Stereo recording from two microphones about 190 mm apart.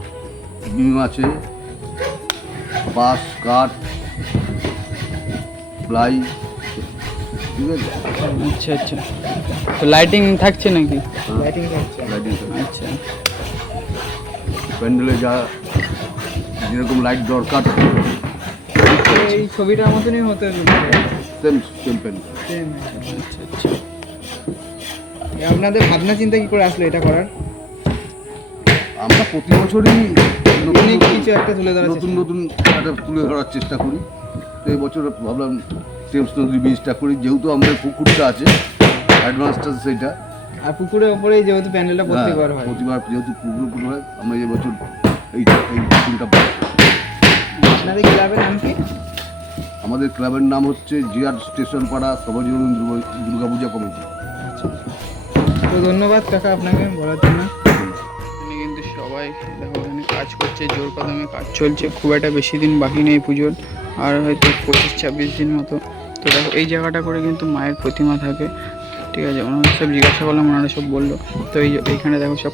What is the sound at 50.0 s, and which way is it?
Speech, 5° left (ahead or behind).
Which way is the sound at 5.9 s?
5° left (ahead or behind).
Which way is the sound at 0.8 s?
Centre (ahead or behind).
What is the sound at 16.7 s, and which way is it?
Speech, 5° left (ahead or behind).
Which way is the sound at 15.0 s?
10° left (ahead or behind).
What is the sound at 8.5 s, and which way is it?
Speech, 10° left (ahead or behind).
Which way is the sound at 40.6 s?
70° left (ahead or behind).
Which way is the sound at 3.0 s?
5° left (ahead or behind).